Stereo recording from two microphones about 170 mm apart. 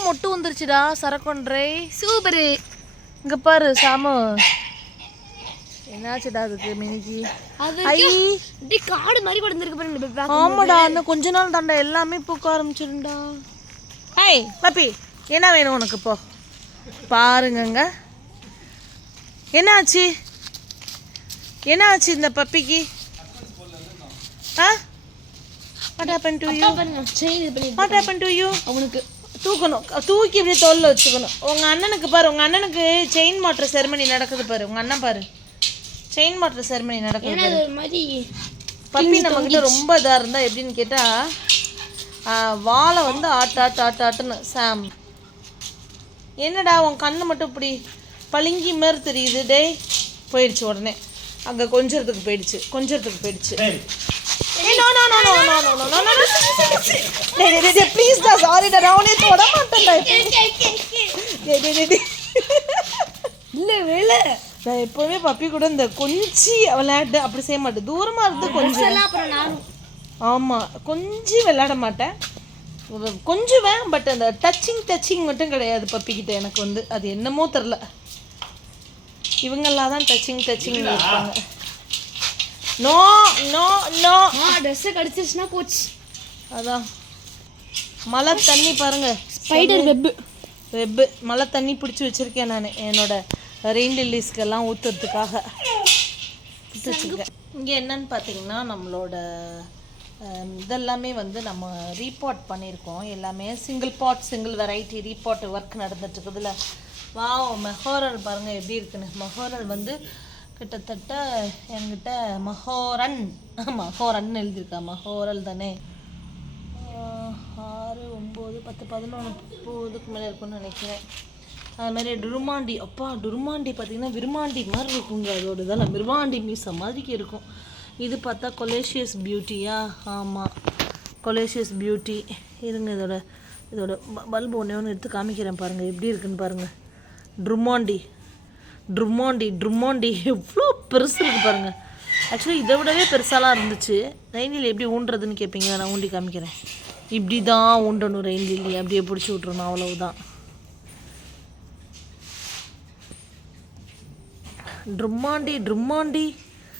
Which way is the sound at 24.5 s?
15° left (ahead or behind).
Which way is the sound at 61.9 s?
10° left (ahead or behind).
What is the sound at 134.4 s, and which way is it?
A woman's voice, 10° left (ahead or behind).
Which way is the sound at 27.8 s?
5° left (ahead or behind).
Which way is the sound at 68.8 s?
65° right (ahead or behind).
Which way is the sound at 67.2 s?
10° left (ahead or behind).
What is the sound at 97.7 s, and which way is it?
Speech, centre (ahead or behind).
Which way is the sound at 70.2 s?
15° left (ahead or behind).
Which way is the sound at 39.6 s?
5° left (ahead or behind).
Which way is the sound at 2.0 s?
25° left (ahead or behind).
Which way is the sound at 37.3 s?
50° right (ahead or behind).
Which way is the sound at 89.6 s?
30° right (ahead or behind).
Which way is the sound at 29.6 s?
5° left (ahead or behind).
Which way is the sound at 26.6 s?
65° right (ahead or behind).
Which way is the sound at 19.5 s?
15° left (ahead or behind).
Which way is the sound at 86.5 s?
5° left (ahead or behind).